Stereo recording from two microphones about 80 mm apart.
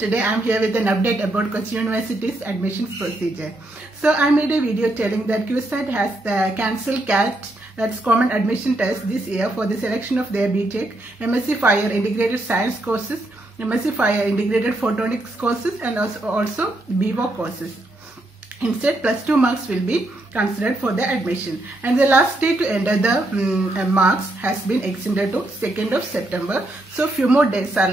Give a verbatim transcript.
Today I am here with an update about Kochi University's admissions procedure. So I made a video telling that CUSAT has the cancelled C A T, that's Common Admission Test, this year for the selection of their B Tech, M S c Fire Integrated Science courses, M S c Fire Integrated Photonics courses, and also, also B V O C courses. Instead, plus two marks will be considered for the admission, and the last day to enter the um, marks has been extended to second of September. So few more days are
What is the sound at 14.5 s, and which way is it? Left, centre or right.
Speech, centre.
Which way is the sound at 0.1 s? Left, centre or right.
Right.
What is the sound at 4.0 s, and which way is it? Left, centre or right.
A woman's voice, centre.